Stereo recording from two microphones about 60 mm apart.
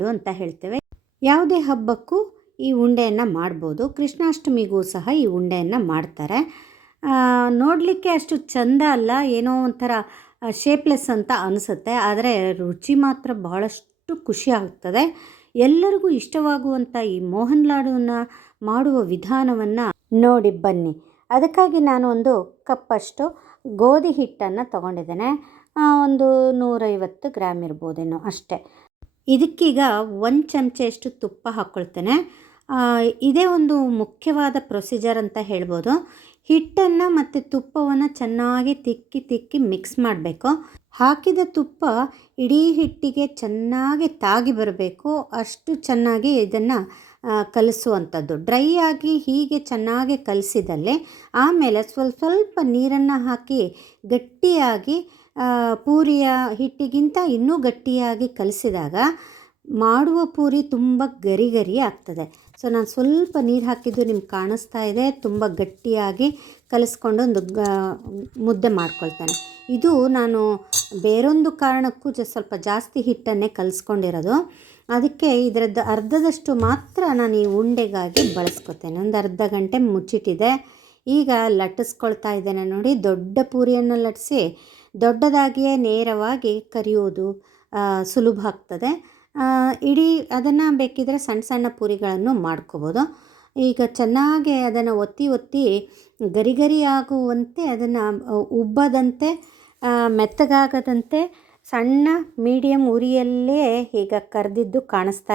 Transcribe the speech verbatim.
ಅಂತ ಹೇಳ್ತೇವೆ. ಯಾವುದೇ ಹಬ್ಬಕ್ಕೂ ಈ ಉಂಡೆಯನ್ನು ಮಾಡ್ಬೋದು. ಕೃಷ್ಣಾಷ್ಟಮಿಗೂ ಸಹ ಈ ಉಂಡೆಯನ್ನು ಮಾಡ್ತಾರೆ. ನೋಡಲಿಕ್ಕೆ ಅಷ್ಟು ಚೆಂದ ಅಲ್ಲ, ಏನೋ ಒಂಥರ ಶೇಪ್ಲೆಸ್ ಅಂತ ಅನಿಸುತ್ತೆ, ಆದರೆ ರುಚಿ ಮಾತ್ರ ಬಹಳಷ್ಟು ಖುಷಿ ಆಗ್ತದೆ. ಎಲ್ಲರಿಗೂ ಇಷ್ಟವಾಗುವಂಥ ಈ ಮೋಹನ್ ಲಾಡುವನ್ನು ಮಾಡುವ ವಿಧಾನವನ್ನು ನೋಡಿ ಬನ್ನಿ. ಅದಕ್ಕಾಗಿ ನಾನು ಒಂದು ಕಪ್ಪಷ್ಟು ಗೋಧಿ ಹಿಟ್ಟನ್ನು ತೊಗೊಂಡಿದ್ದೇನೆ. ಒಂದು ನೂರೈವತ್ತು ಗ್ರಾಮ್ ಇರ್ಬೋದೇನೋ ಅಷ್ಟೇ. ಇದಕ್ಕೀಗ ಒಂದು ಚಮಚೆಯಷ್ಟು ತುಪ್ಪ ಹಾಕ್ಕೊಳ್ತೇನೆ. ಇದೇ ಒಂದು ಮುಖ್ಯವಾದ ಪ್ರೊಸೀಜರ್ ಅಂತ ಹೇಳ್ಬೋದು. ಹಿಟ್ಟನ್ನು ಮತ್ತು ತುಪ್ಪವನ್ನು ಚೆನ್ನಾಗಿ ತಿಕ್ಕಿ ತಿಕ್ಕಿ ಮಿಕ್ಸ್ ಮಾಡಬೇಕು. ಹಾಕಿದ ತುಪ್ಪ ಇಡೀ ಹಿಟ್ಟಿಗೆ ಚೆನ್ನಾಗಿ ತಾಗಿ ಬರಬೇಕು, ಅಷ್ಟು ಚೆನ್ನಾಗಿ ಇದನ್ನು ಕಲಿಸುವಂಥದ್ದು. ಡ್ರೈ ಆಗಿ ಹೀಗೆ ಚೆನ್ನಾಗಿ ಕಲಿಸಿದಲ್ಲಿ ಆಮೇಲೆ ಸ್ವಲ್ಪ ಸ್ವಲ್ಪ ನೀರನ್ನು ಹಾಕಿ ಗಟ್ಟಿಯಾಗಿ ಪೂರಿಯ ಹಿಟ್ಟಿಗಿಂತ ಇನ್ನೂ ಗಟ್ಟಿಯಾಗಿ ಕಲಿಸಿದಾಗ ಮಾಡುವ ಪೂರಿ ತುಂಬ ಗರಿ ಗರಿ ಆಗ್ತದೆ. ಸೊ ನಾನು ಸ್ವಲ್ಪ ನೀರು ಹಾಕಿದ್ದು ನಿಮ್ಗೆ ಕಾಣಿಸ್ತಾ ಇದೆ. ತುಂಬ ಗಟ್ಟಿಯಾಗಿ ಕಲಿಸ್ಕೊಂಡು ಒಂದು ಮುದ್ದೆ ಮಾಡ್ಕೊಳ್ತಾನೆ. ಇದು ನಾನು ಬೇರೊಂದು ಕಾರಣಕ್ಕೂ ಜ ಸ್ವಲ್ಪ ಜಾಸ್ತಿ ಹಿಟ್ಟನ್ನೇ ಕಲಿಸ್ಕೊಂಡಿರೋದು. ಅದಕ್ಕೆ ಇದರದ್ದು ಅರ್ಧದಷ್ಟು ಮಾತ್ರ ನಾನು ಈ ಉಂಡೆಗಾಗಿ ಬಳಸ್ಕೊತೇನೆ. ಒಂದು ಅರ್ಧ ಗಂಟೆ ಮುಚ್ಚಿಟ್ಟಿದೆ. ಈಗ ಲಟ್ಟಿಸ್ಕೊಳ್ತಾ ಇದ್ದೇನೆ ನೋಡಿ. ದೊಡ್ಡ ಪೂರಿಯನ್ನು ಲಟ್ಟಿಸಿ ದೊಡ್ಡದಾಗಿಯೇ ನೇರವಾಗಿ ಕರಿಯೋದು ಸುಲಭ ಆಗ್ತದೆ. ಇಡೀ ಅದನ್ನು ಬೇಕಿದ್ರೆ ಸಣ್ಣ ಸಣ್ಣ ಪೂರಿಗಳನ್ನು ಮಾಡ್ಕೋಬೋದು. ಈಗ ಚೆನ್ನಾಗಿ ಅದನ್ನು ಒತ್ತಿ ಒತ್ತಿ ಗರಿ ಗರಿ ಆಗುವಂತೆ, ಅದನ್ನು ಉಬ್ಬದಂತೆ ಮೆತ್ತಗಾಗದಂತೆ ಸಣ್ಣ ಮೀಡಿಯಮ್ ಉರಿಯಲ್ಲೇ ಈಗ ಕರೆದಿದ್ದು ಕಾಣಿಸ್ತಾ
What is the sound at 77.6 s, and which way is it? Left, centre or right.
A woman's voice, right.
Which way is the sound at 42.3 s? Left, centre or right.
Right.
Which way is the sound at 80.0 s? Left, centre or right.
Right.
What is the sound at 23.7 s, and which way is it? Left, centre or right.
A woman's voice, right.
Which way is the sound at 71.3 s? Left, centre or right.
Right.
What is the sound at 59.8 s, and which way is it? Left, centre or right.
A child's voice, right.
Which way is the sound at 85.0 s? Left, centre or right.
Right.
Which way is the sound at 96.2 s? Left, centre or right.
Right.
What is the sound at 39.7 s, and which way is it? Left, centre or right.
A woman's voice, right.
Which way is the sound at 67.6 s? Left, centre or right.
Right.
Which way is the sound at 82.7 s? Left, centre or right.
Right.